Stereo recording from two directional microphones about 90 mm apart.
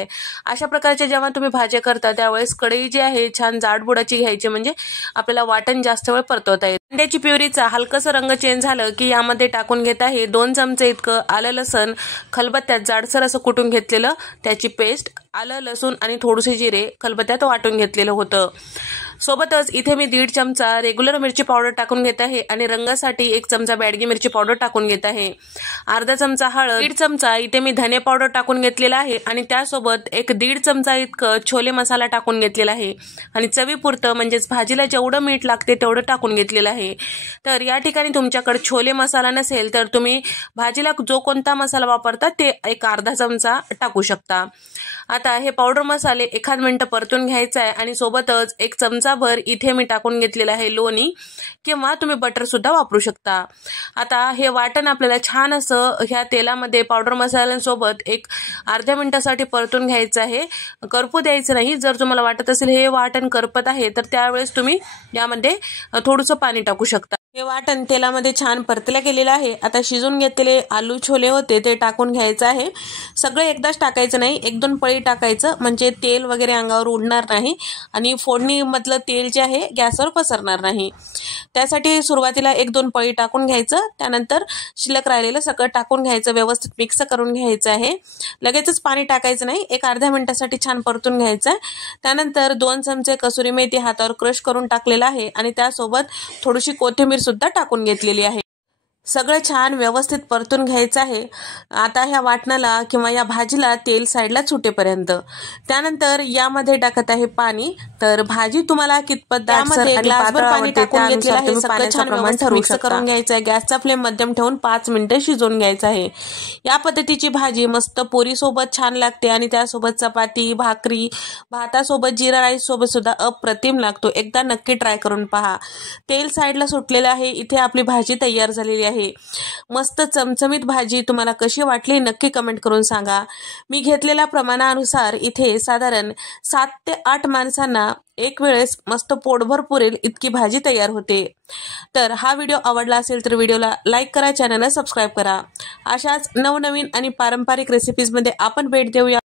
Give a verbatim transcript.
अशा प्रकारचे जेव्हा तुम्ही भाज्या करता त्यावेळेस कढई जी आहे छान जाड बुडाची घ्यायची, म्हणजे आपल्याला वाटण जास्त वेळ परतवता येईल। कांद्याची प्युरीचा हलकासा रंग चेंज झालं की यामध्ये टाकून घेत आहे दोन चमचे इतकं आलं लसण खलबत्त्यात जाडसर असं कुटून घेतलेलं, त्याची पेस्ट, आलं लसूण आणि थोडेसे जिरे खलबत्त्यात वाटून घेतलेलं होतं। सोबतच इथे मी दीड चमचा रेग्युलर मिरची पावडर टाकून घेत आहे आणि रंगासाठी एक चमचा बॅडगी मिरची पावडर टाकून घेत आहे। अर्धा चमचा हळद, दीड चमचा इथे मी धने पावडर टाकून घेतलेला आहे आणि त्यासोबत एक दीड चमचा इतकं छोले मसाला टाकून घेतलेला आहे आणि चवीपुरतं म्हणजेच भाजीला जेवढं मीठ लागते तेवढं टाकून घेतलेलं आहे। तर या ठिकाणी तुमच्याकडे छोले मसाला नसेल तर तुम्ही भाजीला जो कोणता मसाला वापरता ते एक अर्धा चमचा टाकू शकता। आता हे पावडर मसाले एखाद मिनिट परतून घ्यायचा आहे आणि सोबतच एक चमचा भर इथे मी टाकून घेतलेला आहे लोणी किंवा तुम्ही बटर सुद्धा वापरू शकता। आता हे वाटण आपल्याला छान असं ह्या तेलामध्ये पावडर मसाल्यांसोबत एक अर्ध्या मिनिटासाठी परतून घ्यायचं आहे, करपू द्यायचं नाही। जर तुम्हाला वाटत असेल हे वाटण करपत आहे तर त्यावेळेस तुम्ही यामध्ये थोडंसं पाणी टाकू शकता। हे वाटण तेलामध्ये छान परतलं गेलेलं आहे। आता शिजून घेतलेले आलू छोले होते ते टाकून घ्यायचं आहे। सगळे एकदाच टाकायचं नाही, एक दोन पळी टाकायचं म्हणजे तेल वगैरे अंगावर उडणार नाही आणि फोडणीमधलं तेल जे आहे गॅसवर पसरणार नाही। त्यासाठी सुरुवातीला एक दोन पळी टाकून घ्यायचं, त्यानंतर शिल्लक राहिलेलं सगळं टाकून घ्यायचं, व्यवस्थित मिक्स करून घ्यायचं आहे। लगेचच पाणी टाकायचं नाही, एक अर्ध्या मिनिटासाठी छान परतून घ्यायचं। त्यानंतर दोन चमचे कसुरी मेथी हातावर क्रश करून टाकलेला आहे आणि त्यासोबत थोडीशी कोथिंबीर सुद्धा टाकून घेतलेली आहे। सगळं छान व्यवस्थित परतून घ्यायचं आहे। आता ह्या वाटणाला किंवा या भाजीला तेल साईडला सुटेपर्यंत। त्यानंतर यामध्ये टाकत आहे पाणी। तर भाजी तुम्हाला कितपत दाटसर आणि पातळ आवडते त्यानुसार तुम्ही पाण्याचं प्रमाण ठरवू शकता। करून घ्यायचं आहे, गॅसचा फ्लेम मध्यम ठेवून पाच मिनिटं शिजवून घ्यायचं आहे। या पद्धतीची भाजी मस्त पोरी सोबत छान लागते आणि त्यासोबत चपाती, भाकरी, भातासोबत, जिरा राईस सोबत सुद्धा अप्रतिम लागतो। एकदा नक्की ट्राय करून पहा। तेल साईडला सुटलेलं आहे, इथे आपली भाजी तयार झालेली आहे। मस्त चमचमीत भाजी तुम्हाला कशी वाटली नक्की कमेंट करून सांगा। मी घेतलेल्या प्रमाणानुसार इथे साधारण सात ते आठ माणसांना एक वेळेस मस्त पोटभर पुरेल इतकी भाजी तयार होते। तर हा व्हिडिओ आवडला असेल तर व्हिडिओला लाईक करा, चॅनलला सबस्क्राईब करा। अशाच नवनवीन आणि पारंपरिक रेसिपीज मध्ये आपण भेट देऊया।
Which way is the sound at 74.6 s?
45° left (ahead or behind).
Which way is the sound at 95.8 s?
50° left (ahead or behind).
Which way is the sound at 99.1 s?
55° left (ahead or behind).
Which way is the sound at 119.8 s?
55° left (ahead or behind).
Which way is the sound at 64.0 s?
35° left (ahead or behind).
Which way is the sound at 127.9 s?
55° left (ahead or behind).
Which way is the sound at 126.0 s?
65° left (ahead or behind).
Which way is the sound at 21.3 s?
30° left (ahead or behind).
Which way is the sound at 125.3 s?
50° left (ahead or behind).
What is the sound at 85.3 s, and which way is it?
A woman's voice, 60° left (ahead or behind).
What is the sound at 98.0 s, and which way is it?
Speech, 75° left (ahead or behind).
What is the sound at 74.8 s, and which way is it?
A woman's voice, 60° left (ahead or behind).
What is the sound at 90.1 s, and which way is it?
A woman's voice, 55° left (ahead or behind).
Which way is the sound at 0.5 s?
35° left (ahead or behind).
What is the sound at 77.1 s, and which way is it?
A woman's voice, 75° left (ahead or behind).